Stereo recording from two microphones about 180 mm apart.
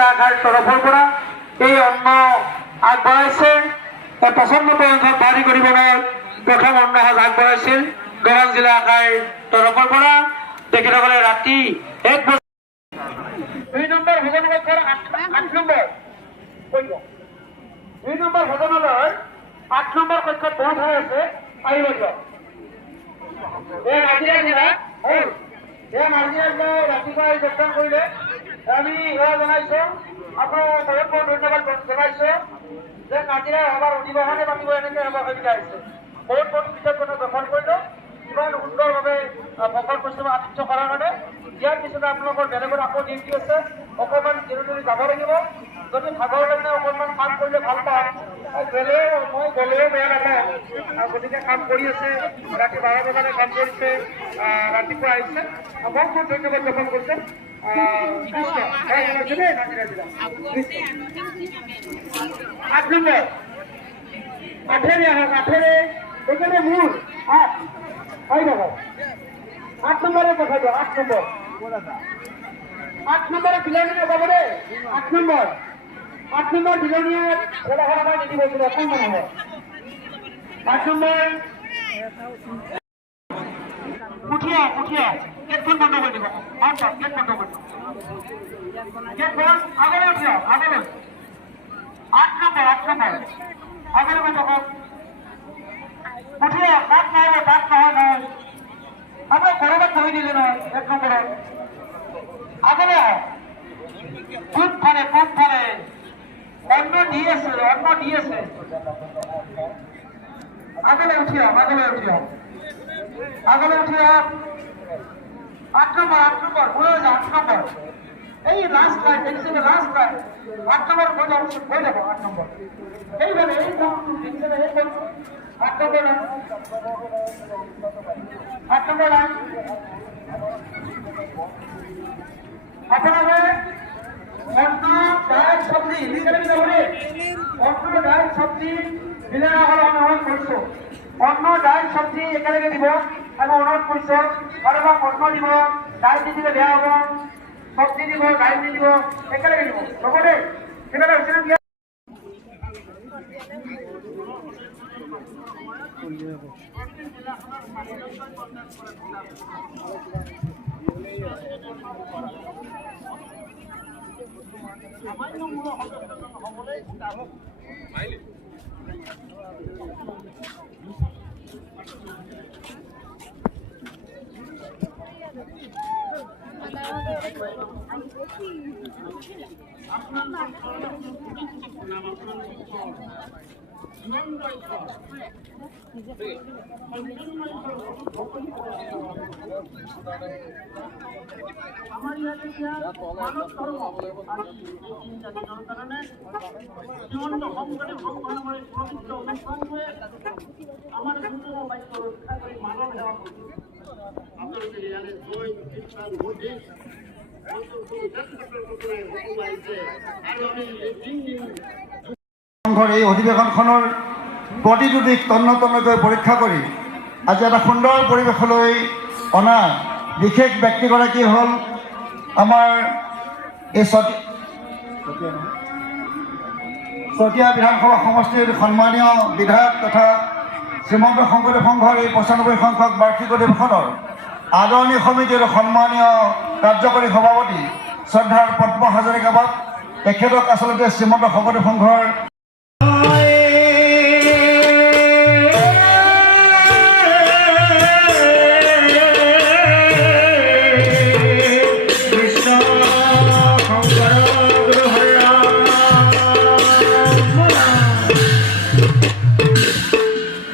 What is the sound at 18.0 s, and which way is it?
Speech, 25° right (ahead or behind).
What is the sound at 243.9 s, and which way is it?
Music, 50° left (ahead or behind).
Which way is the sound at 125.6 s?
65° right (ahead or behind).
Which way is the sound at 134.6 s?
70° right (ahead or behind).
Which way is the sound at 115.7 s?
65° right (ahead or behind).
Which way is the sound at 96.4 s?
45° right (ahead or behind).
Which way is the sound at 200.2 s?
55° right (ahead or behind).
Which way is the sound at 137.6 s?
75° right (ahead or behind).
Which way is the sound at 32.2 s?
40° left (ahead or behind).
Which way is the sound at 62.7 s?
75° right (ahead or behind).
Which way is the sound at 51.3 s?
70° right (ahead or behind).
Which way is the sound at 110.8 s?
70° right (ahead or behind).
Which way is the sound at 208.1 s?
65° right (ahead or behind).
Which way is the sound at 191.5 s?
50° right (ahead or behind).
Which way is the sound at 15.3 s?
75° right (ahead or behind).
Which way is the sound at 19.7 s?
Centre (ahead or behind).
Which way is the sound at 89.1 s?
50° right (ahead or behind).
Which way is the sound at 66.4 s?
45° right (ahead or behind).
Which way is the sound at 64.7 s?
80° right.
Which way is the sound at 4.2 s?
50° right (ahead or behind).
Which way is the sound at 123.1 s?
75° right (ahead or behind).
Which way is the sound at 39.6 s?
Centre (ahead or behind).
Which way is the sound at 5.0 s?
85° right.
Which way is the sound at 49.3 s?
40° right (ahead or behind).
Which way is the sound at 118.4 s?
75° right (ahead or behind).